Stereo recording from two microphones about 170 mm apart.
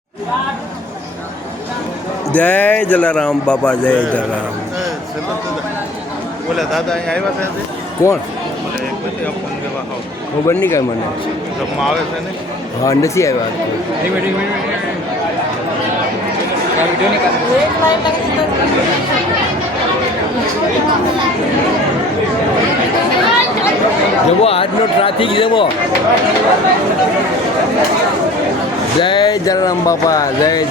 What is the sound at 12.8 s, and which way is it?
Speech, 20° left (ahead or behind).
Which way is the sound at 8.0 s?
15° left (ahead or behind).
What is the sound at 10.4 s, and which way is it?
Speech, 15° left (ahead or behind).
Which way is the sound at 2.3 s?
10° left (ahead or behind).